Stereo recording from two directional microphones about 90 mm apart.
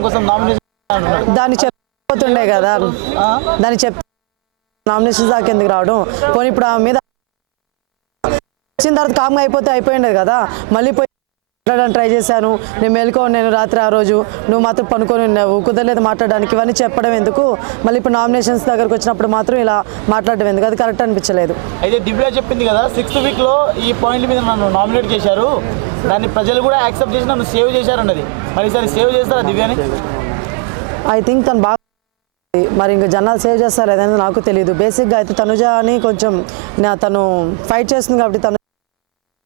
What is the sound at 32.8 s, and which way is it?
Speech, 25° right (ahead or behind).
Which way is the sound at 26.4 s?
15° right (ahead or behind).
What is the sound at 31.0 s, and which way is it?
Speech, 25° right (ahead or behind).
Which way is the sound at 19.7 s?
25° right (ahead or behind).